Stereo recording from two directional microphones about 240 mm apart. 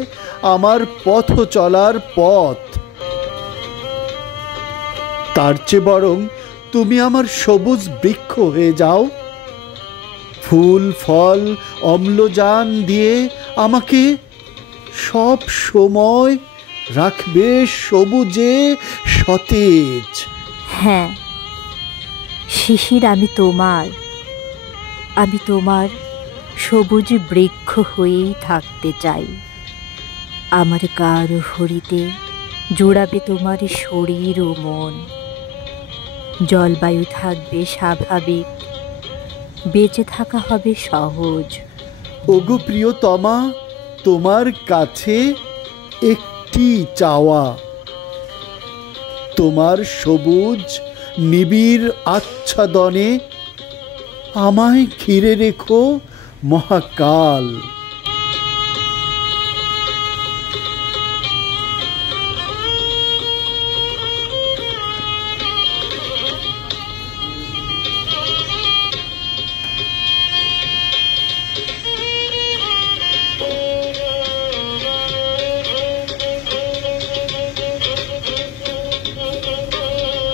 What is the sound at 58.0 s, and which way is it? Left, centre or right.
Music, left.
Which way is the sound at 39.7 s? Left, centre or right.
Left.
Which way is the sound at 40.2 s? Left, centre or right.
Left.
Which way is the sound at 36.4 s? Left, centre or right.
Left.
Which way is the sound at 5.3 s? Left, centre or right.
Left.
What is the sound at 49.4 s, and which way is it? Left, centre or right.
Speech, centre.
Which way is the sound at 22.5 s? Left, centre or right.
Left.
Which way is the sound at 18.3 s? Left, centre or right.
Centre.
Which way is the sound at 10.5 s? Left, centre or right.
Left.